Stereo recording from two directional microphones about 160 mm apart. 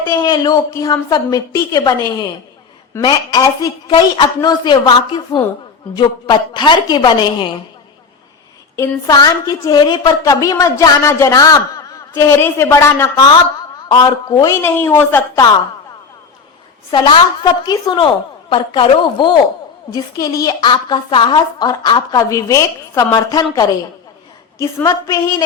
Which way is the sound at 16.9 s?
30° left (ahead or behind).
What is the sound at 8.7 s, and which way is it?
A woman's voice, 20° left (ahead or behind).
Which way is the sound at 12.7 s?
20° left (ahead or behind).